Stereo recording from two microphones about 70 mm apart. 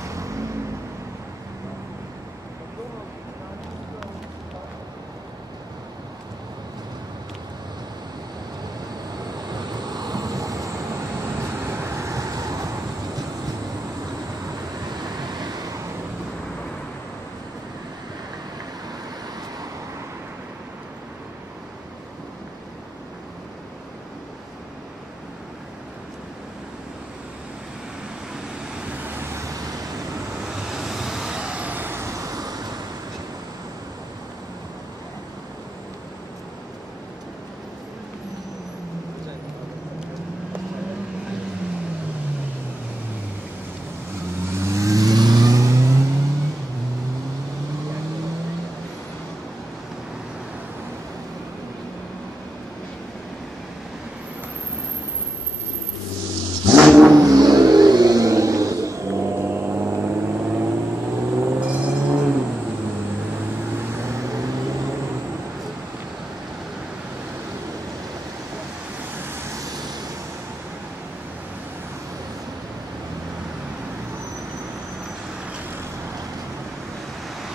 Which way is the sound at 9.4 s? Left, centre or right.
Right.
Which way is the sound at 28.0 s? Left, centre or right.
Centre.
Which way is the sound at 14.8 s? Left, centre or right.
Right.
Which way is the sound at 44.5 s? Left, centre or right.
Right.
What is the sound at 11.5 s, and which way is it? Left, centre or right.
Vehicle, right.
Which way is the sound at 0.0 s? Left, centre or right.
Right.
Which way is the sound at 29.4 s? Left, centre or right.
Right.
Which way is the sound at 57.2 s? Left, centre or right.
Right.